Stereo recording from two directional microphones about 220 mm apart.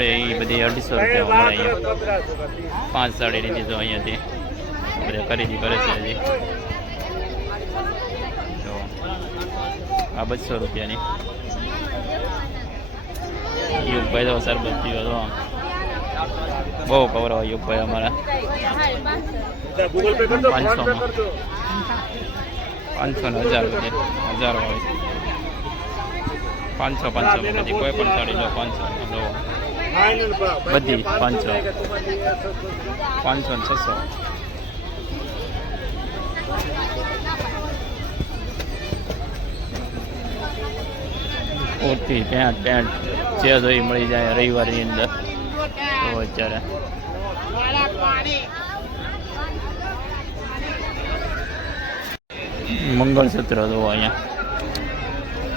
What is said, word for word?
એ બધી અઢીસો રૂપિયા મળે અહીંયા. પાંચ સાડી લીધી તો અહીંયાથી બધા ખરીદી કરે છે હજી. તો આ બસો રૂપિયાની યુગભાઈ તો સરબત પીવો તો બહુ કવર યુગભાઈ અમારા પાંચસોમાં પાંચસો ને હજાર રૂપિયા હજાર હોય પાંચસો પાંચસો બધી કોઈ પણ સાડી લો પાંચસો બધી પાંચસો પાંચસો ને છસો કુર્તી પેન્ટ પેન્ટ જે જોઈ મળી જાય રવિવારની અંદર. તો અત્યારે મંગળસૂત્ર જોવો અહીંયા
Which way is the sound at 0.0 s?
5° right (ahead or behind).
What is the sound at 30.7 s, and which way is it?
Speech, 15° right (ahead or behind).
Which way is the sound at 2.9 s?
5° right (ahead or behind).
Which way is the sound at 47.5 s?
45° left (ahead or behind).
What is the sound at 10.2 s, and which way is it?
Speech, 5° right (ahead or behind).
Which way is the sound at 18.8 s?
55° left (ahead or behind).